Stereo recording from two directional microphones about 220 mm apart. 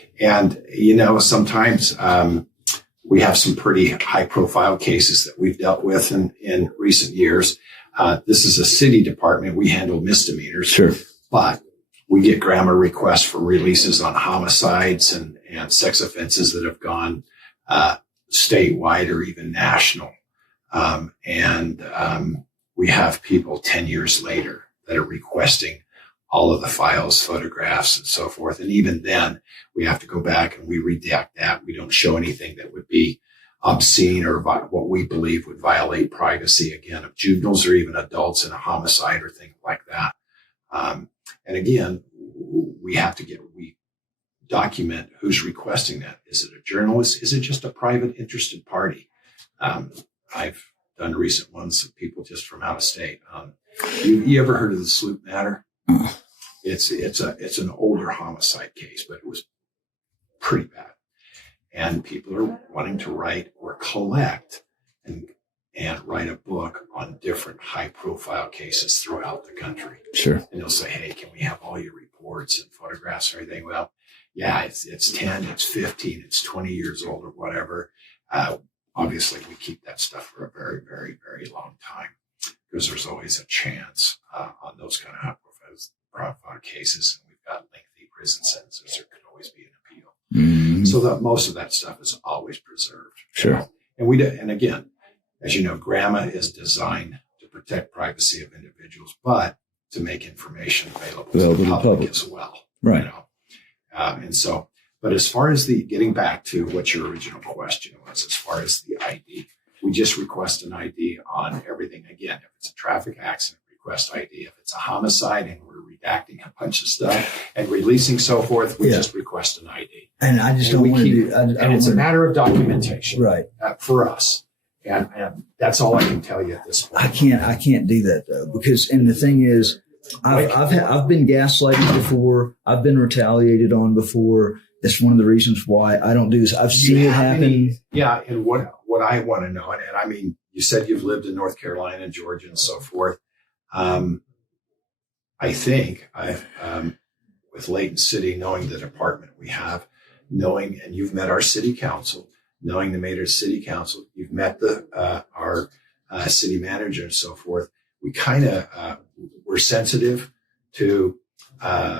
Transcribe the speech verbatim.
And, you know, sometimes um, we have some pretty high profile cases that we've dealt with in, in recent years. Uh, this is a city department. We handle misdemeanors. Sure. But we get grammar requests for releases on homicides and, and sex offenses that have gone uh, statewide or even national. Um, and um, we have people ten years later that are requesting all of the files, photographs, and so forth. And even then, we have to go back and we redact that. We don't show anything that would be obscene or vi- what we believe would violate privacy, again, of juveniles or even adults in a homicide or things like that. Um, and again, we have to get, we document who's requesting that. Is it a journalist? Is it just a private interested party? Um, I've done recent ones of people just from out of state. Um, you, you ever heard of the Sloop matter? It's, it's a, it's an older homicide case, but it was pretty bad. And people are wanting to write or collect and, and write a book on different high profile cases throughout the country. Sure. And they'll say, hey, can we have all your reports and photographs and everything? Well, yeah, it's, it's ten, it's fifteen, it's twenty years old or whatever. Uh, obviously we keep that stuff for a very, very, very long time because there's always a chance, uh, on those kind of high profile cases. And we've got lengthy prison sentences. There could always be an appeal. Mm-hmm. So that most of that stuff is always preserved. Sure. You know? And we do, and again, as you know, GRAMA is designed to protect privacy of individuals, but to make information available well, to the public, public as well. Right. You know? Um, and so, but as far as the getting back to what your original question was, as far as the I D, we just request an I D on everything. Again, if it's a traffic accident, request I D. If it's a homicide and we're redacting a bunch of stuff and releasing so forth, we yeah. just request an I D. And I just and don't want to do, I, I and it's a matter of documentation. Right. Uh, for us. And, and that's all I can tell you at this point. I can't, I can't do that though, because, and the thing is, I've, I've, had, I've been gaslighted before. I've been retaliated on before. That's one of the reasons why I don't do this. I've seen it happen. Any, yeah. And what, what I want to know, and, and I mean, you said you've lived in North Carolina and Georgia and so forth. Um, I think I, um, with Layton City, knowing the department we have, knowing, and you've met our city council, knowing the Mater City Council, you've met the, uh, our, uh, city manager and so forth. We kind of, uh, we're sensitive to, uh,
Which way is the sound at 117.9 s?
Centre (ahead or behind).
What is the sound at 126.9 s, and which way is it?
Speech, 40° left (ahead or behind).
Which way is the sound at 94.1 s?
Centre (ahead or behind).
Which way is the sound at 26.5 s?
Centre (ahead or behind).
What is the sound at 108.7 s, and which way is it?
Speech, centre (ahead or behind).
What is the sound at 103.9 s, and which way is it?
Speech, centre (ahead or behind).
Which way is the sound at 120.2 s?
50° left (ahead or behind).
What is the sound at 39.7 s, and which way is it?
Speech, 5° left (ahead or behind).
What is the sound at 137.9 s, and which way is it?
Speech, centre (ahead or behind).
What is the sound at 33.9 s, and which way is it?
Speech, 5° left (ahead or behind).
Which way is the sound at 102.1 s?
Centre (ahead or behind).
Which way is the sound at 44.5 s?
Centre (ahead or behind).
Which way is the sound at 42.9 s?
Centre (ahead or behind).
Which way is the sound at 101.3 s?
40° left (ahead or behind).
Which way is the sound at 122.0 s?
5° left (ahead or behind).